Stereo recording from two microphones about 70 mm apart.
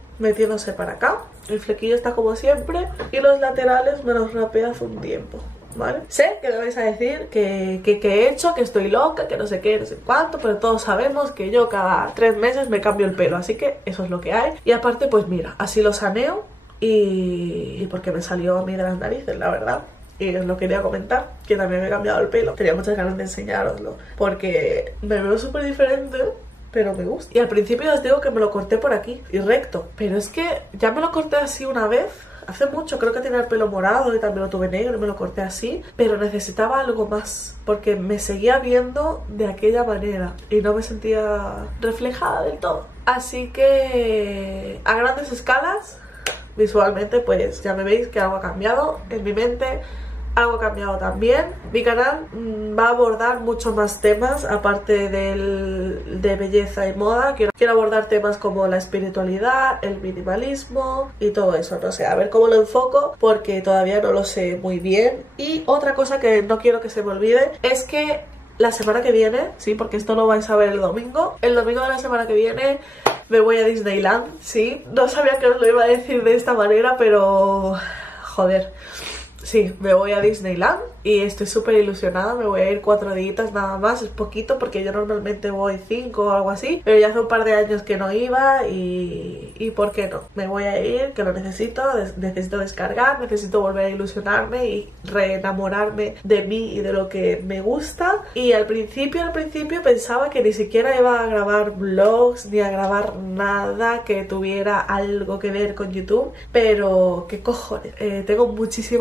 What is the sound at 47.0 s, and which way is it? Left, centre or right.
A woman's voice, centre.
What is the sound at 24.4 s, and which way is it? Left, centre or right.
Speech, centre.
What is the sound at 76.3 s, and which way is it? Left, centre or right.
A woman's voice, centre.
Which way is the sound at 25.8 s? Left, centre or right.
Centre.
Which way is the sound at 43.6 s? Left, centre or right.
Centre.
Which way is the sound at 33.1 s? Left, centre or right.
Centre.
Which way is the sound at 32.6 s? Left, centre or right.
Right.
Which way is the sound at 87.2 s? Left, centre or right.
Centre.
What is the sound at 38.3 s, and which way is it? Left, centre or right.
Speech, centre.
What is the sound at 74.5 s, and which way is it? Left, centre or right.
A woman's voice, centre.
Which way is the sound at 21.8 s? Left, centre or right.
Centre.